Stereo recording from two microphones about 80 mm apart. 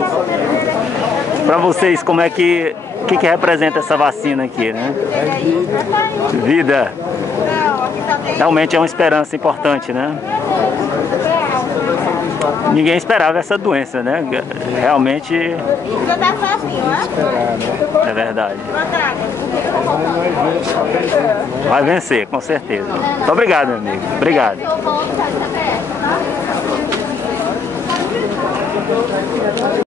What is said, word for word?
Para vocês, como é que... O que, que representa essa vacina aqui, né? Vida. Realmente é uma esperança importante, né? Ninguém esperava essa doença, né? Realmente... É verdade. Vai vencer, com certeza. Muito obrigado, meu amigo. Obrigado.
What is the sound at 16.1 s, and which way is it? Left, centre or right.
Speech, left.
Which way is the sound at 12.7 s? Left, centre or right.
Centre.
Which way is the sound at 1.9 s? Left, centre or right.
Centre.